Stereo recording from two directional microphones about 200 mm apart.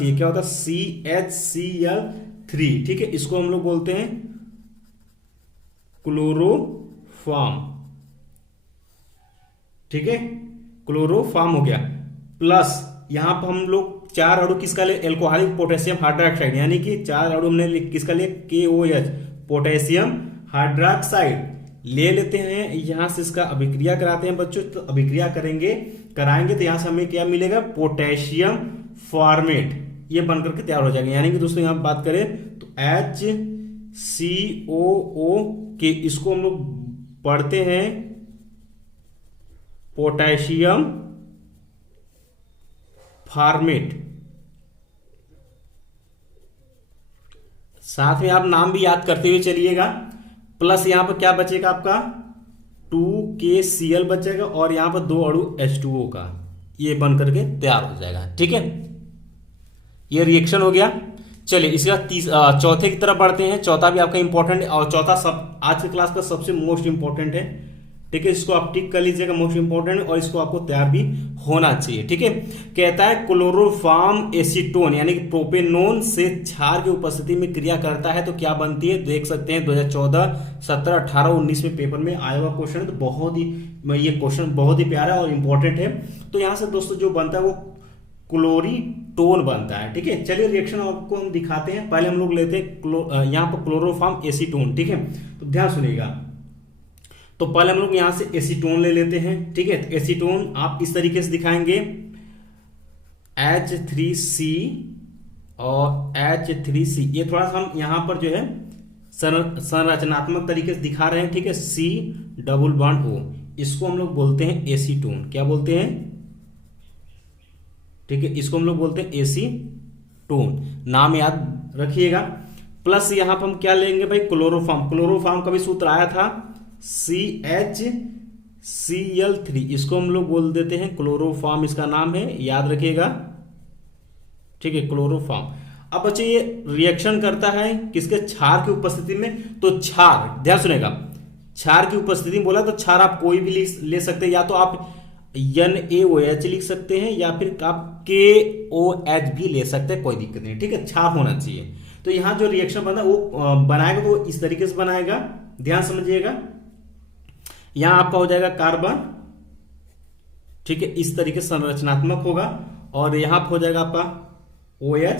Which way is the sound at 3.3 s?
40° left (ahead or behind).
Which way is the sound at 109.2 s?
40° left (ahead or behind).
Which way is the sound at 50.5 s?
35° left (ahead or behind).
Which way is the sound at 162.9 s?
35° left (ahead or behind).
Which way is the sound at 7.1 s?
40° left (ahead or behind).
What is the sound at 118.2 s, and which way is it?
Speech, 45° left (ahead or behind).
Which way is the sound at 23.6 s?
35° left (ahead or behind).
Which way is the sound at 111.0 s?
40° left (ahead or behind).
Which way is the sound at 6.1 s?
40° left (ahead or behind).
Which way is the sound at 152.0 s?
45° left (ahead or behind).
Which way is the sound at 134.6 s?
35° left (ahead or behind).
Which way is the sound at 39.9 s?
35° left (ahead or behind).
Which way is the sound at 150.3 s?
40° left (ahead or behind).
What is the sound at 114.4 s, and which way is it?
Speech, 40° left (ahead or behind).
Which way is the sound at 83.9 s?
40° left (ahead or behind).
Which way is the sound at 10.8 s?
45° left (ahead or behind).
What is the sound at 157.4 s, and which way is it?
Speech, 35° left (ahead or behind).